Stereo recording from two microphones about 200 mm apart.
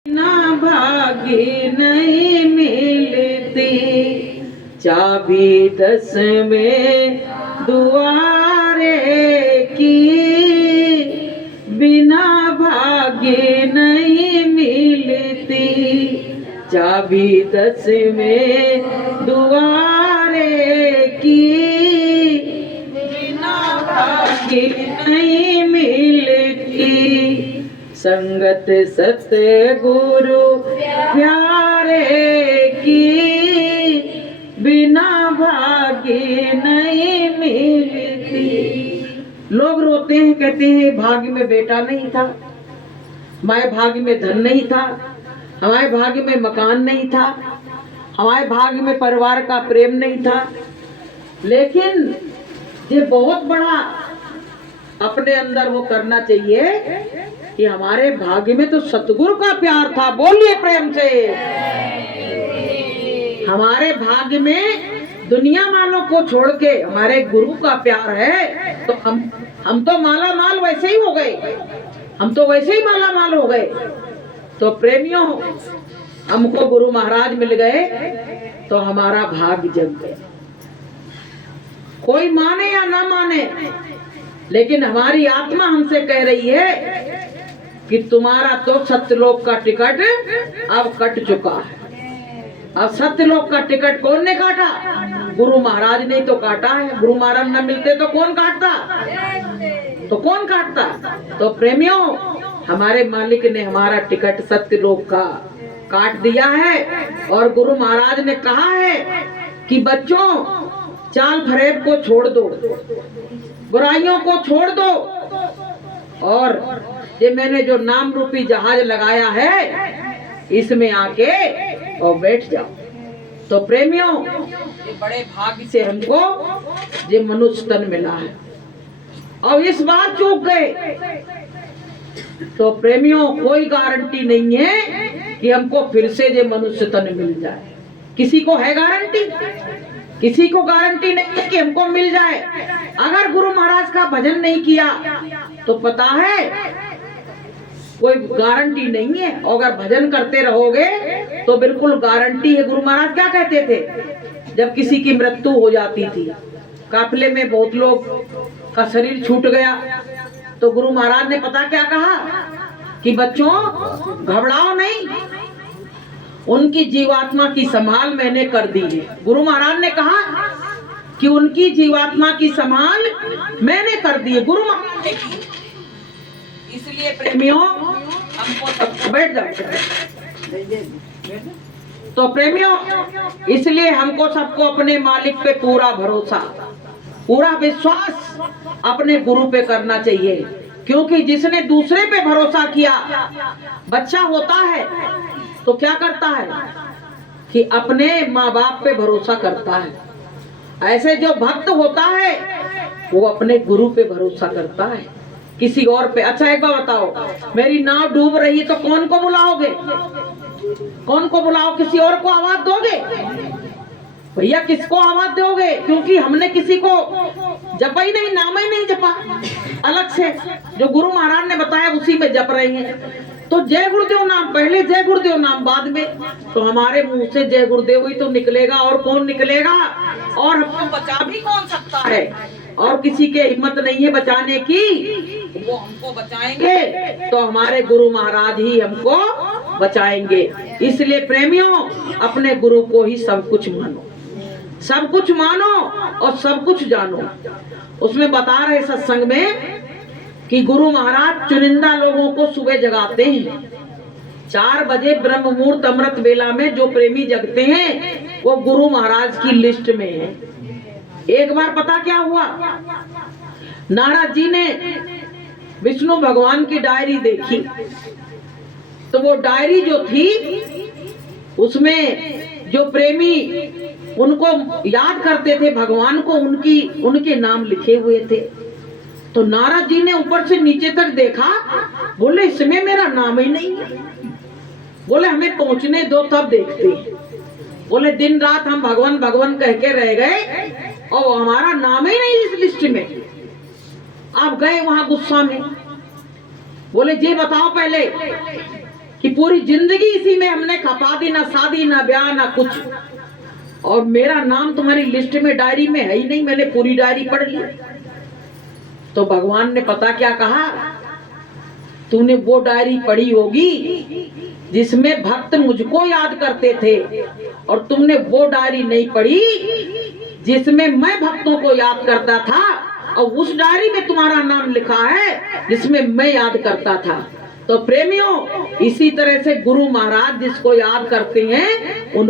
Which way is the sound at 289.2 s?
55° left (ahead or behind).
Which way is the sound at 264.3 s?
55° left (ahead or behind).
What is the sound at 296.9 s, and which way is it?
A woman's voice, 55° left (ahead or behind).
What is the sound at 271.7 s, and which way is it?
A woman's voice, 50° left (ahead or behind).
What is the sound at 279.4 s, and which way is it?
A woman's voice, 50° left (ahead or behind).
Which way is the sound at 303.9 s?
55° left (ahead or behind).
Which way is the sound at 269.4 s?
50° left (ahead or behind).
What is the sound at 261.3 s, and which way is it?
Speech, 55° left (ahead or behind).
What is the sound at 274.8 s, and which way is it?
A woman's voice, 50° left (ahead or behind).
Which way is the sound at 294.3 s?
55° left (ahead or behind).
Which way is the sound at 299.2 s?
55° left (ahead or behind).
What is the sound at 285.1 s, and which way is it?
A woman's voice, 50° left (ahead or behind).